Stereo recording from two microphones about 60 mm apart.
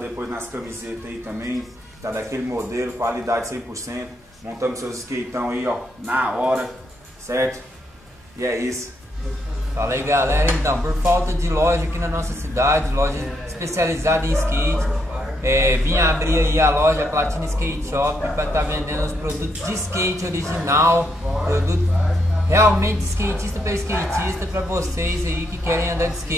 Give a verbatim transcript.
Depois nas camisetas aí também, tá daquele modelo, qualidade cem por cento. Montamos seus skateão aí, ó, na hora, certo? E é isso. Fala aí, galera. Então, por falta de loja aqui na nossa cidade, loja especializada em skate, é, vim abrir aí a loja Platina Skate Shop para estar tá vendendo os produtos de skate original, produto realmente skatista para skatista, para vocês aí que querem andar de skate.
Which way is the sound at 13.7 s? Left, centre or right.
Right.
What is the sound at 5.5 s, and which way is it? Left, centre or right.
Speech, right.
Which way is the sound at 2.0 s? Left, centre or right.
Right.